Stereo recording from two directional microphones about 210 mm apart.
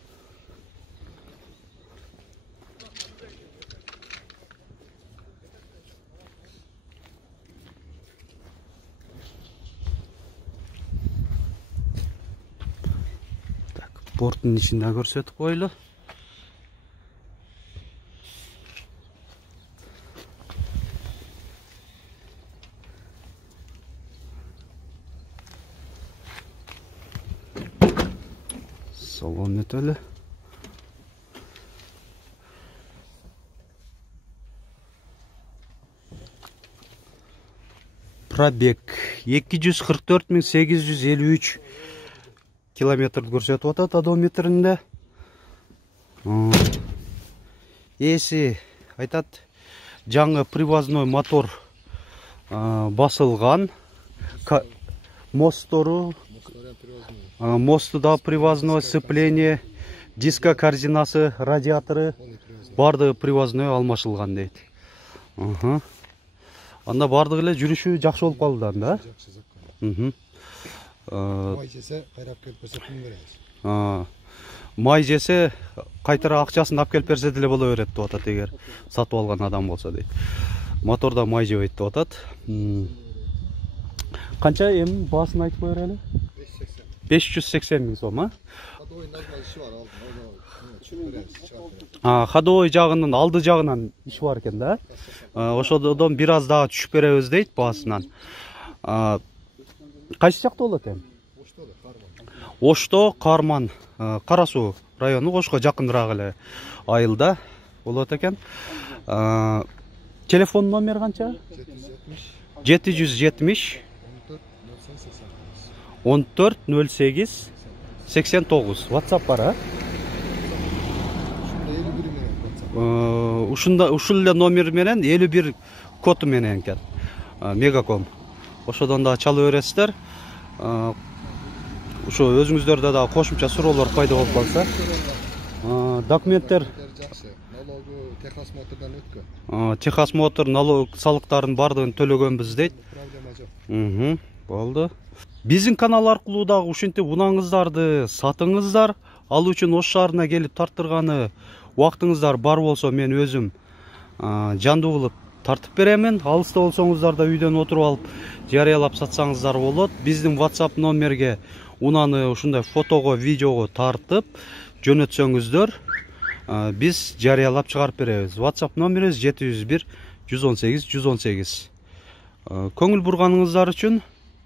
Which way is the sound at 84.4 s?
15° right (ahead or behind).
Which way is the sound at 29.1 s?
5° left (ahead or behind).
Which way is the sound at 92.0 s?
5° right (ahead or behind).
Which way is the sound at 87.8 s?
15° right (ahead or behind).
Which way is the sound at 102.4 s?
Centre (ahead or behind).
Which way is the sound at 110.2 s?
5° right (ahead or behind).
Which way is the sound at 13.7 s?
20° left (ahead or behind).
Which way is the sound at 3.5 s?
55° left (ahead or behind).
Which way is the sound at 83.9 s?
5° right (ahead or behind).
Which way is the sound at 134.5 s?
50° left (ahead or behind).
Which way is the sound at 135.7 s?
15° right (ahead or behind).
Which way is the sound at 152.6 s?
Centre (ahead or behind).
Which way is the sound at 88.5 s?
Centre (ahead or behind).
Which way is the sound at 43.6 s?
15° left (ahead or behind).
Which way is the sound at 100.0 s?
5° right (ahead or behind).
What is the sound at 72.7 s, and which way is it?
Speech, centre (ahead or behind).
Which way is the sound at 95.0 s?
Centre (ahead or behind).